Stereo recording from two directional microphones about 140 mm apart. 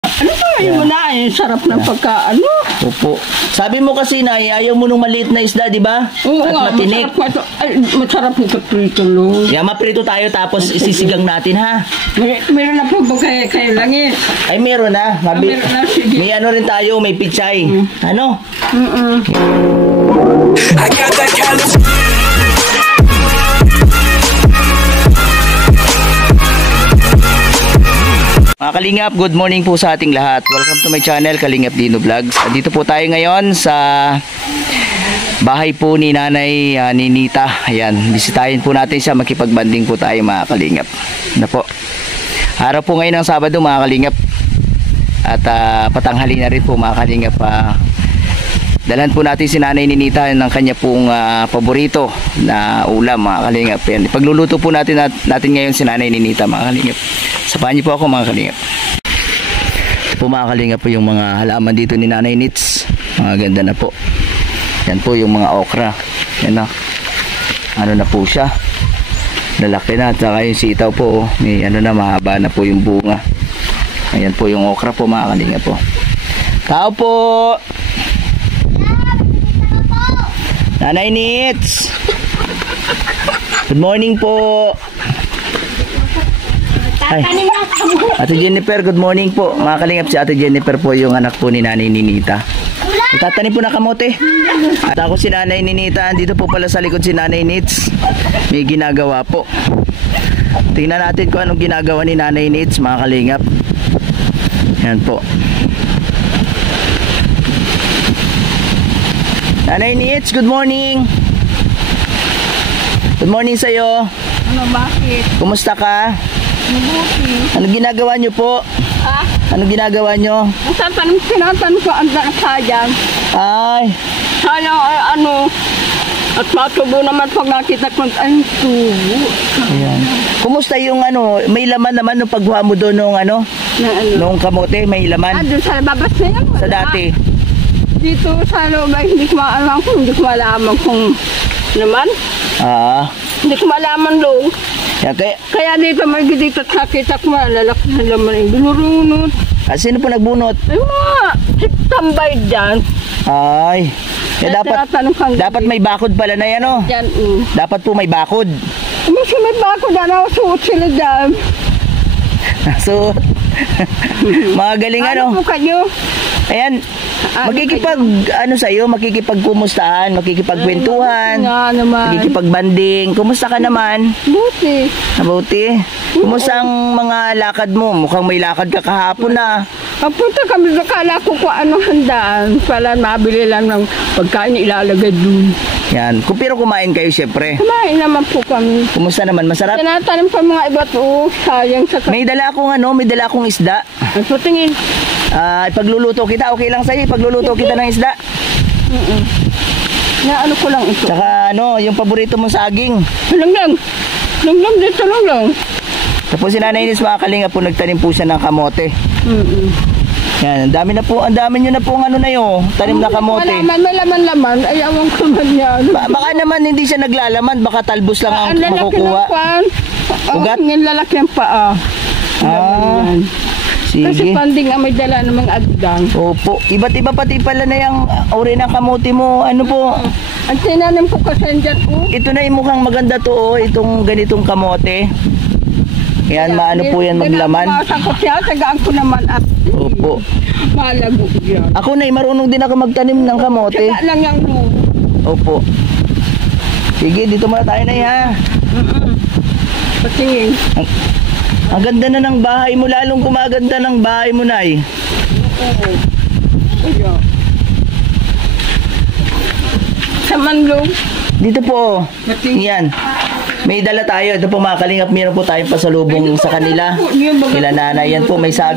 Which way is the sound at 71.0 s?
5° left (ahead or behind).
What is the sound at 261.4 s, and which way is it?
A man's voice, 15° right (ahead or behind).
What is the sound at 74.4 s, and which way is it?
Speech, 5° right (ahead or behind).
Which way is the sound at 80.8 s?
50° right (ahead or behind).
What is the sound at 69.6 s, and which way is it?
Speech, 15° right (ahead or behind).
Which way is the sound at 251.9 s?
55° right (ahead or behind).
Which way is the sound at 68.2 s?
15° right (ahead or behind).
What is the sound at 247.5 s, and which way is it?
A man's voice, 50° right (ahead or behind).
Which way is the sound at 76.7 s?
30° right (ahead or behind).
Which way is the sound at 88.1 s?
35° right (ahead or behind).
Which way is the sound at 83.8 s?
65° right (ahead or behind).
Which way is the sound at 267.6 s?
20° right (ahead or behind).